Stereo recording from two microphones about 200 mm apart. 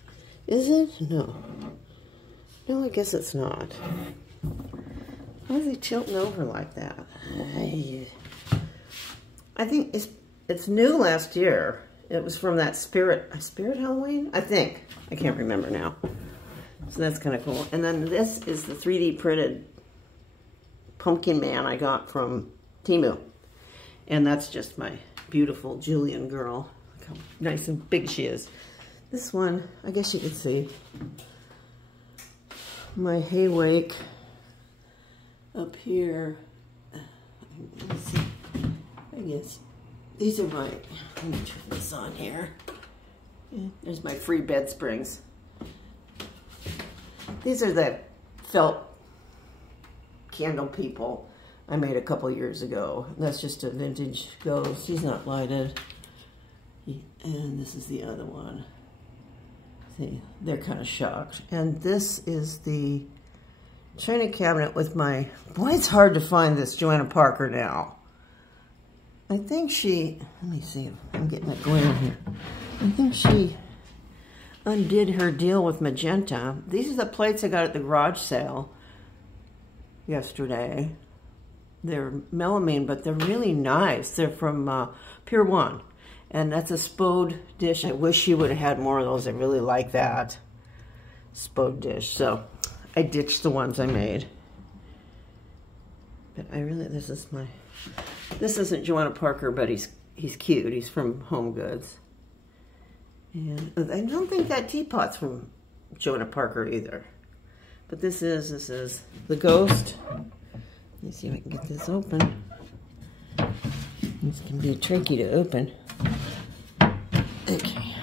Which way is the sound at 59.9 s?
25° left (ahead or behind).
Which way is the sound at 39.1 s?
25° left (ahead or behind).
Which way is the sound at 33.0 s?
15° left (ahead or behind).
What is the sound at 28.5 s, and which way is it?
Speech, 15° left (ahead or behind).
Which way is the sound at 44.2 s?
5° left (ahead or behind).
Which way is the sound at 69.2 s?
15° left (ahead or behind).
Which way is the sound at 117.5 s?
25° left (ahead or behind).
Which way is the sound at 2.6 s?
20° left (ahead or behind).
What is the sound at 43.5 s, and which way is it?
Speech, 30° left (ahead or behind).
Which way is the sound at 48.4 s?
20° left (ahead or behind).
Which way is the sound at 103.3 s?
10° left (ahead or behind).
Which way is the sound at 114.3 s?
25° left (ahead or behind).